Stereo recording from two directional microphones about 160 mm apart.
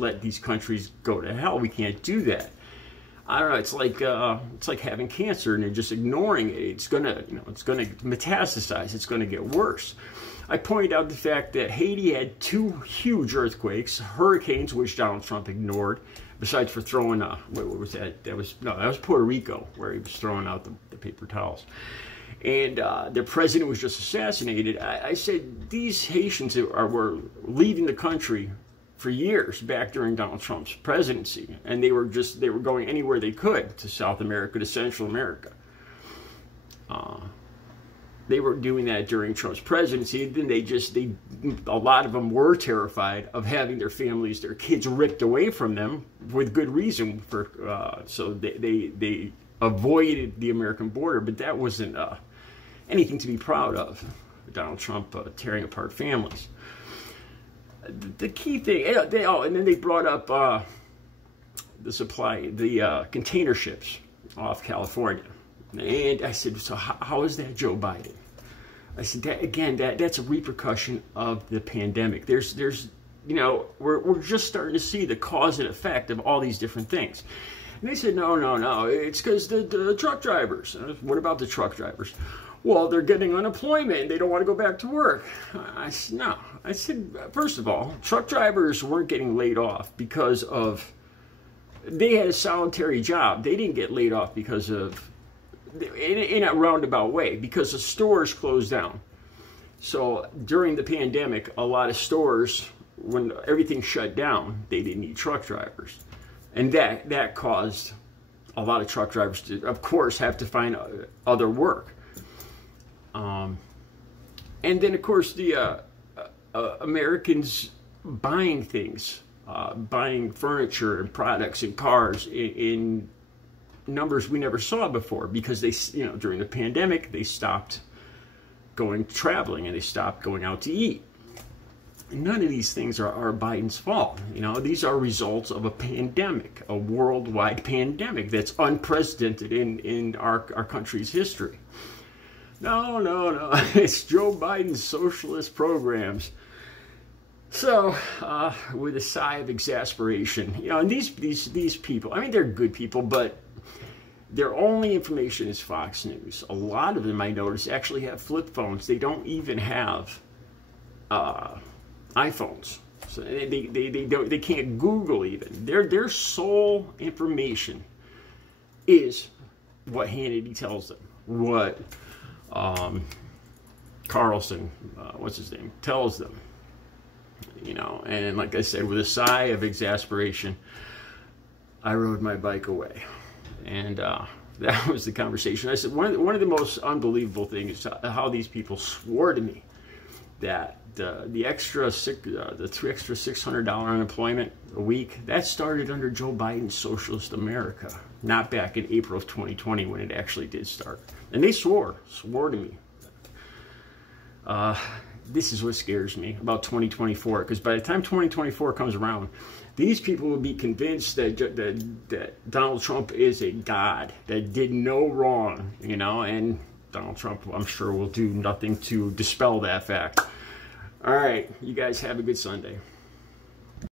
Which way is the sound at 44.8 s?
15° left (ahead or behind).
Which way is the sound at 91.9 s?
15° left (ahead or behind).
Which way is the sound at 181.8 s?
15° left (ahead or behind).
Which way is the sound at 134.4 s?
15° left (ahead or behind).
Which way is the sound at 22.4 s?
15° left (ahead or behind).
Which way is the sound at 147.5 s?
10° left (ahead or behind).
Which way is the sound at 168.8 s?
15° left (ahead or behind).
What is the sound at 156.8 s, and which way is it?
Speech, 15° left (ahead or behind).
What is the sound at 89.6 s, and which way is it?
Speech, 10° left (ahead or behind).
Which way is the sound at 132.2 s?
15° left (ahead or behind).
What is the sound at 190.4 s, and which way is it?
Speech, 15° left (ahead or behind).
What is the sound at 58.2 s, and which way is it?
Speech, 10° left (ahead or behind).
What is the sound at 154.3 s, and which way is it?
Speech, 15° left (ahead or behind).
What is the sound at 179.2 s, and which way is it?
Speech, 15° left (ahead or behind).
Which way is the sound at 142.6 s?
15° left (ahead or behind).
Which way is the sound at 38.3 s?
10° left (ahead or behind).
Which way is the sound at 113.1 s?
10° left (ahead or behind).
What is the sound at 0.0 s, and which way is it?
Speech, 15° left (ahead or behind).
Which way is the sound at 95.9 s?
15° left (ahead or behind).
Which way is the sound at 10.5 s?
15° left (ahead or behind).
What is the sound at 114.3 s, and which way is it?
Speech, 10° left (ahead or behind).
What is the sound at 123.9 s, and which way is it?
Speech, 15° left (ahead or behind).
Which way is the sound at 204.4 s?
5° left (ahead or behind).